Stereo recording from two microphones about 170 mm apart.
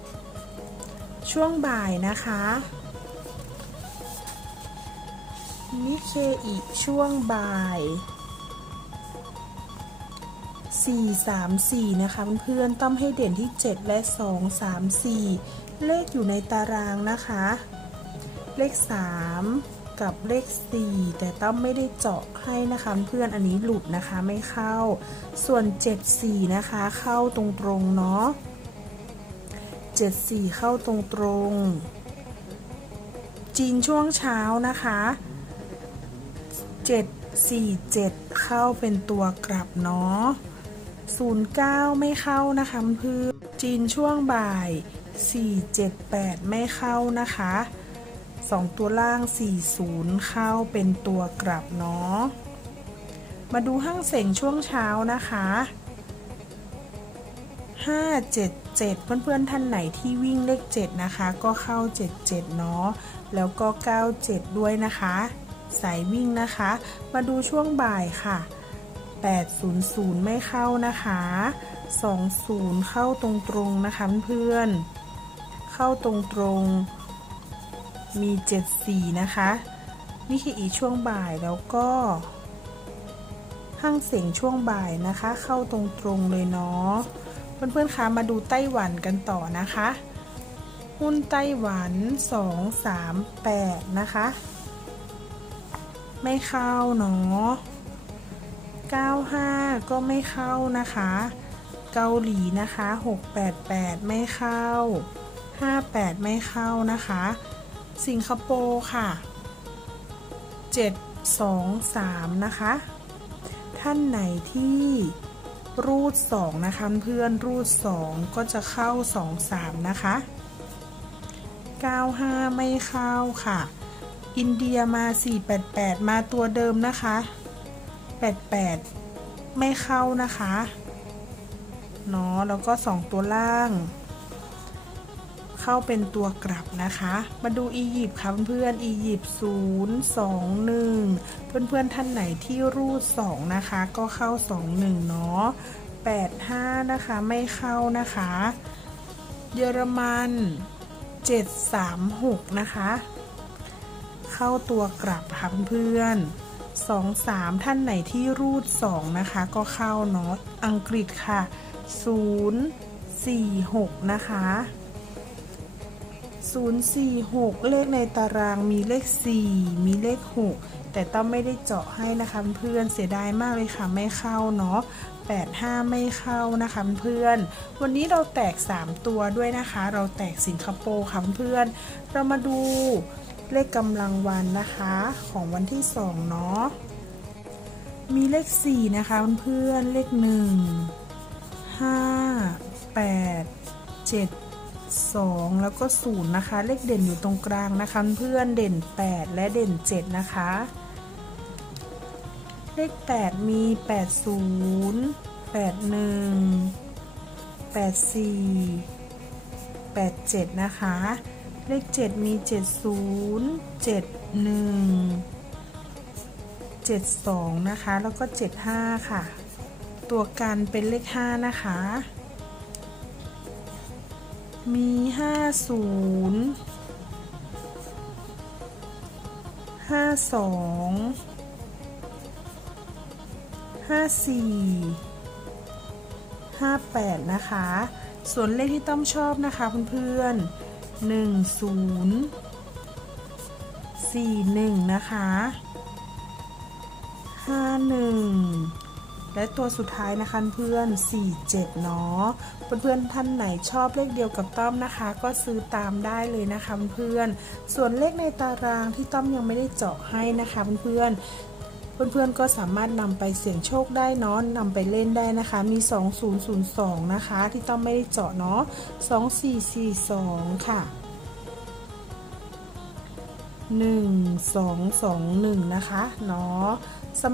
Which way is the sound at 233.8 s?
15° right (ahead or behind).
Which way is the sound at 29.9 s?
20° right (ahead or behind).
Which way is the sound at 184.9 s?
20° right (ahead or behind).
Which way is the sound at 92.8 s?
15° right (ahead or behind).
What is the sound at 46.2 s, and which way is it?
Speech, 5° right (ahead or behind).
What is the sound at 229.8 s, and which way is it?
Speech, 15° right (ahead or behind).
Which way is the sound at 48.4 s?
15° right (ahead or behind).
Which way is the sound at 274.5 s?
35° right (ahead or behind).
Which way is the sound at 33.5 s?
Centre (ahead or behind).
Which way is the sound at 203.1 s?
5° right (ahead or behind).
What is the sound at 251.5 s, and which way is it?
Speech, 20° right (ahead or behind).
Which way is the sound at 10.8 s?
20° right (ahead or behind).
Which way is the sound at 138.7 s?
5° right (ahead or behind).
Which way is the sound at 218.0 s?
15° right (ahead or behind).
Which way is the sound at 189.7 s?
20° left (ahead or behind).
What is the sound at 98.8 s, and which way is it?
Speech, 10° right (ahead or behind).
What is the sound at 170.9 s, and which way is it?
A woman's voice, 5° right (ahead or behind).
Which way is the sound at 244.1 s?
10° right (ahead or behind).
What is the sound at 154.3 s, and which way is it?
A woman's voice, 15° right (ahead or behind).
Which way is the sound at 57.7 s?
Centre (ahead or behind).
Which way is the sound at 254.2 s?
10° right (ahead or behind).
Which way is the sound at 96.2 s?
5° right (ahead or behind).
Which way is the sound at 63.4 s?
15° right (ahead or behind).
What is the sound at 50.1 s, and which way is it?
A woman's voice, centre (ahead or behind).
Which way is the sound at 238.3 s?
Centre (ahead or behind).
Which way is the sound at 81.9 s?
15° right (ahead or behind).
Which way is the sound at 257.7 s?
20° right (ahead or behind).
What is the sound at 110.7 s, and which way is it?
Speech, centre (ahead or behind).